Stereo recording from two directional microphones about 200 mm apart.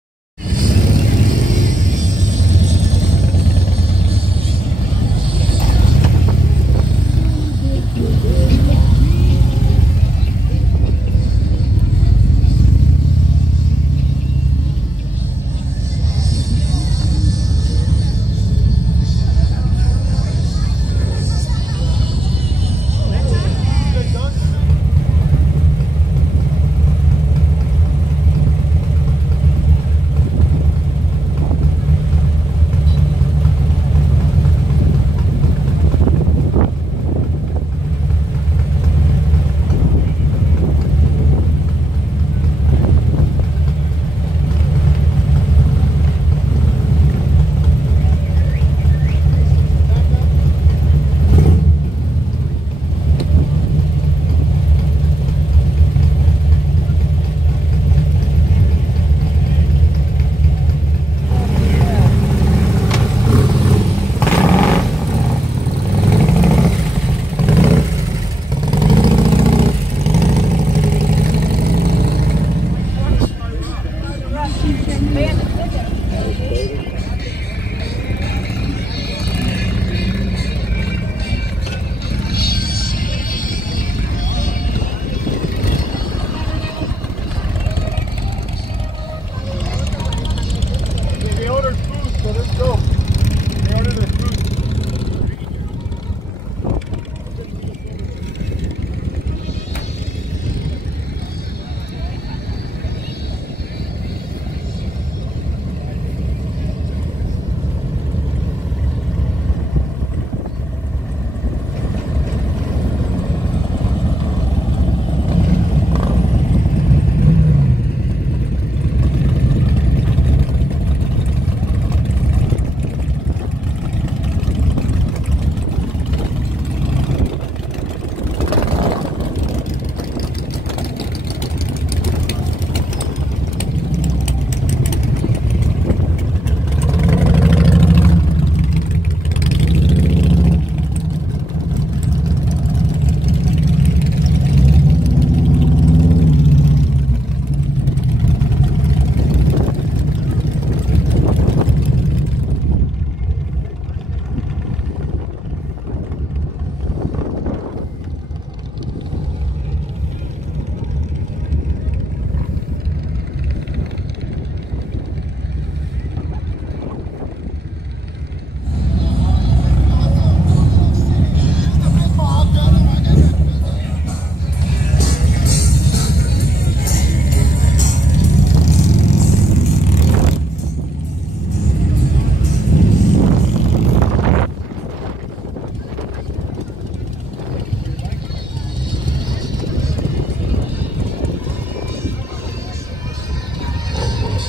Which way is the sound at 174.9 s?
45° left (ahead or behind).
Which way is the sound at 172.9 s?
50° left (ahead or behind).